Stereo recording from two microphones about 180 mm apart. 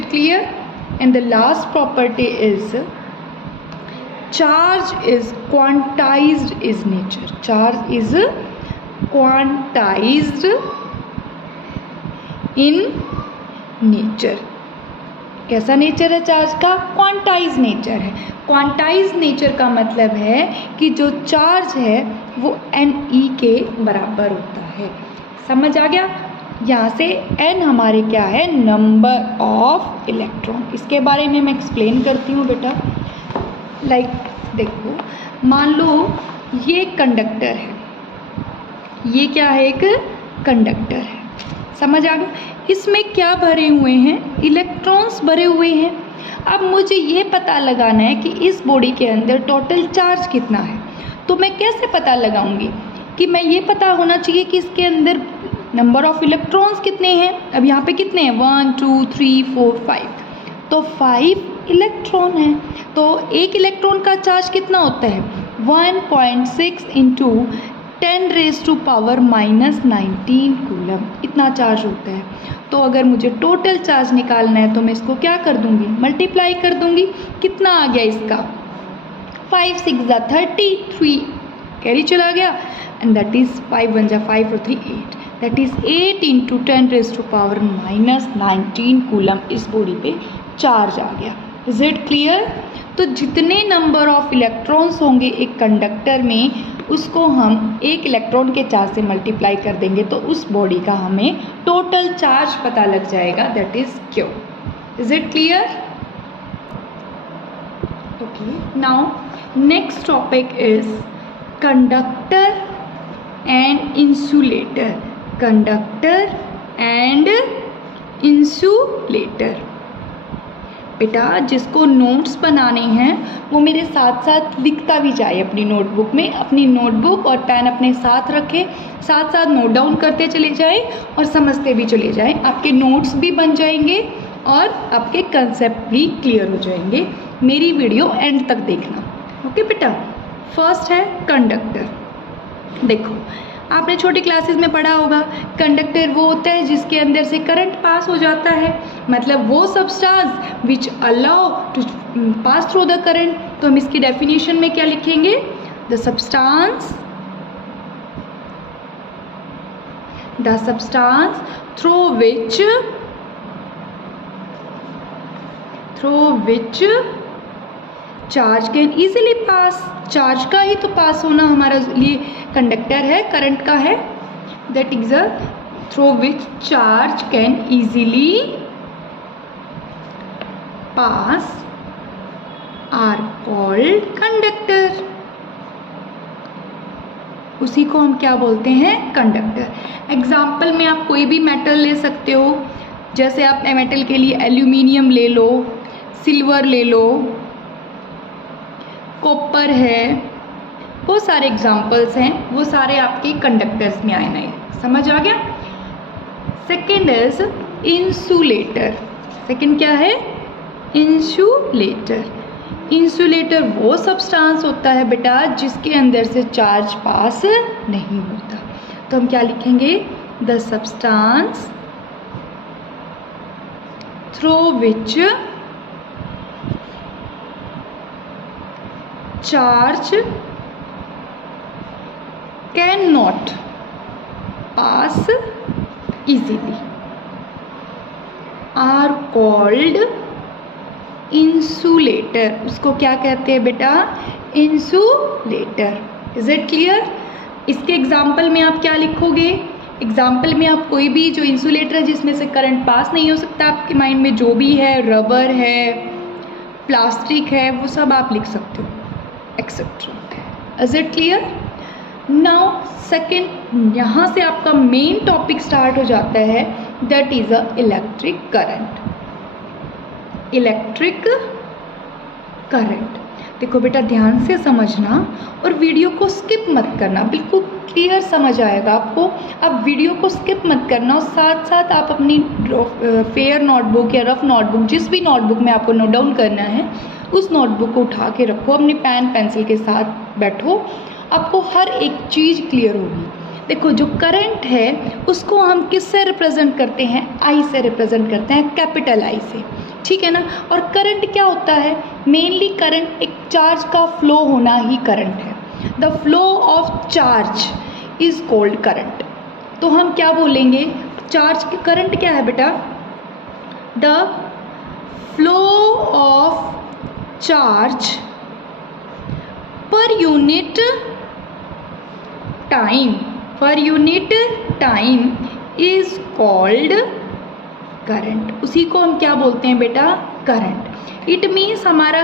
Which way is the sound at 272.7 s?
65° left (ahead or behind).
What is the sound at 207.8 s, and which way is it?
A woman's voice, 55° left (ahead or behind).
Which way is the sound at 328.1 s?
60° left (ahead or behind).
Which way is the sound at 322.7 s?
60° left (ahead or behind).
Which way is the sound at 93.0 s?
55° left (ahead or behind).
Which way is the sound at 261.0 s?
55° left (ahead or behind).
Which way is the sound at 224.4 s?
60° left (ahead or behind).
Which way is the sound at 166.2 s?
75° left (ahead or behind).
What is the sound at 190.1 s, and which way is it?
A woman's voice, 80° left.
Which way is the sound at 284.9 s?
45° left (ahead or behind).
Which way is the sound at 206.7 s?
70° left (ahead or behind).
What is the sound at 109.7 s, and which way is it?
A woman's voice, 70° left (ahead or behind).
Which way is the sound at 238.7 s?
65° left (ahead or behind).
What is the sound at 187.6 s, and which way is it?
A woman's voice, 70° left (ahead or behind).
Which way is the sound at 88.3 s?
35° left (ahead or behind).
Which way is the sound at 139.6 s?
65° left (ahead or behind).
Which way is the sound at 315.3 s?
65° left (ahead or behind).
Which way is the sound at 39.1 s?
55° left (ahead or behind).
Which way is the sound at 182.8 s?
70° left (ahead or behind).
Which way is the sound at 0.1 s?
50° left (ahead or behind).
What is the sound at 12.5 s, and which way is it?
A woman's voice, 50° left (ahead or behind).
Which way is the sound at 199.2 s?
60° left (ahead or behind).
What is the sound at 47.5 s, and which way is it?
A woman's voice, 45° left (ahead or behind).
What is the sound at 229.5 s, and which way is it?
A woman's voice, 65° left (ahead or behind).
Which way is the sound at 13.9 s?
55° left (ahead or behind).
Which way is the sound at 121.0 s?
65° left (ahead or behind).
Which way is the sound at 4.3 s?
55° left (ahead or behind).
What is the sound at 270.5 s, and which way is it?
A woman's voice, 65° left (ahead or behind).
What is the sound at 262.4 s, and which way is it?
A woman's voice, 55° left (ahead or behind).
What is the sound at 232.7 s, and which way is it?
A woman's voice, 60° left (ahead or behind).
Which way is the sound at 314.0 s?
65° left (ahead or behind).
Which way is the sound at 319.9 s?
60° left (ahead or behind).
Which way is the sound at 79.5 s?
45° left (ahead or behind).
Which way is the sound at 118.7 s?
70° left (ahead or behind).